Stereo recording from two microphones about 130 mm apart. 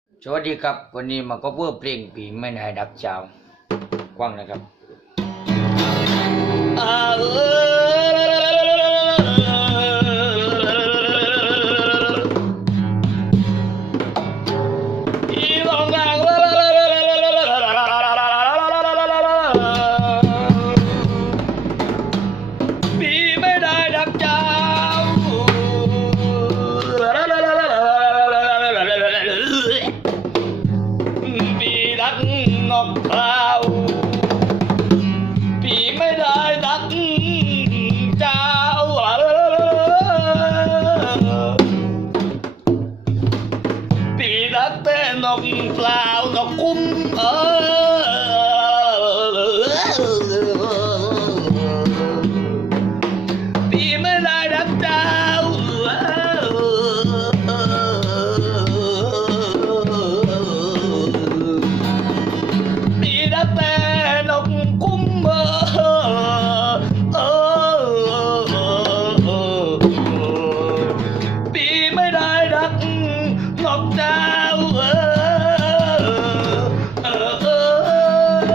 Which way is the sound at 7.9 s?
Centre (ahead or behind).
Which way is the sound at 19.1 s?
20° left (ahead or behind).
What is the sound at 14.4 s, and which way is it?
Music, 25° left (ahead or behind).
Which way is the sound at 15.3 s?
5° right (ahead or behind).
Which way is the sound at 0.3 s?
5° left (ahead or behind).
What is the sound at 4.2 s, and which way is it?
Speech, centre (ahead or behind).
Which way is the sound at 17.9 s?
15° left (ahead or behind).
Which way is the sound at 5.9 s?
30° left (ahead or behind).